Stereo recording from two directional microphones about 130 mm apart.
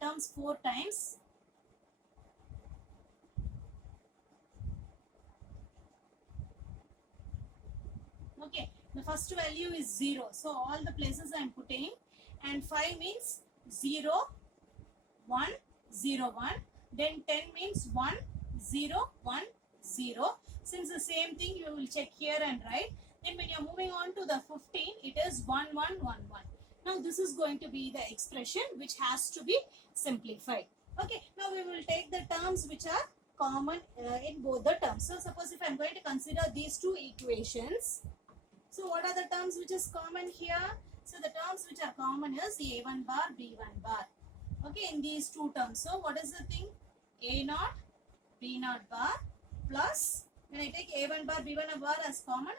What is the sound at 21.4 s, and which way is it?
A woman's voice, 30° right (ahead or behind).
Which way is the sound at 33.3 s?
30° right (ahead or behind).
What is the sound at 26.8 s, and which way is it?
A woman's voice, 35° right (ahead or behind).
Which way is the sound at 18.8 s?
20° right (ahead or behind).